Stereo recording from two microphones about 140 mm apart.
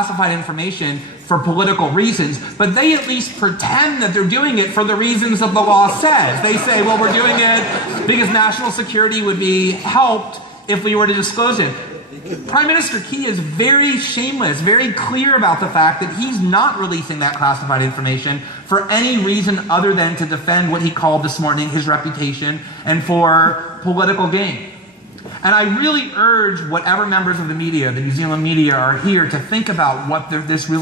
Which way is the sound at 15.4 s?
35° left (ahead or behind).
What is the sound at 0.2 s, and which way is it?
A man's voice, 30° left (ahead or behind).